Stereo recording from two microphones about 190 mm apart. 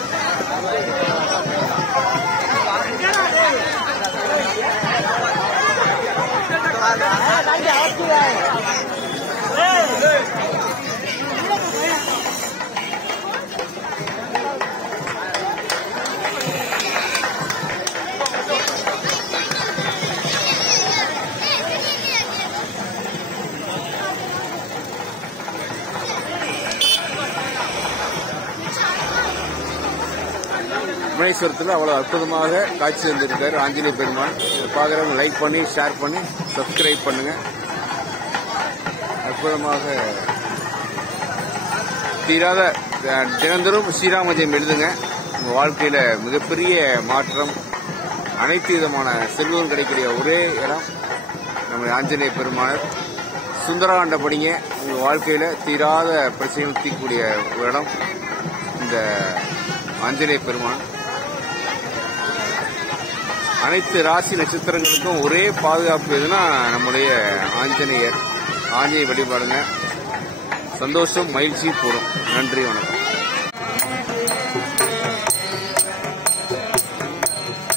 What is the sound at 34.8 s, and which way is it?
Speech, 20° right (ahead or behind).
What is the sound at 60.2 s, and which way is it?
Speech, 20° right (ahead or behind).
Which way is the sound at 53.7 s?
20° right (ahead or behind).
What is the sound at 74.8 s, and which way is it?
Music, centre (ahead or behind).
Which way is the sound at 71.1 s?
15° right (ahead or behind).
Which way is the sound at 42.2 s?
15° right (ahead or behind).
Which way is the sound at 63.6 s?
20° right (ahead or behind).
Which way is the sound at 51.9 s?
20° right (ahead or behind).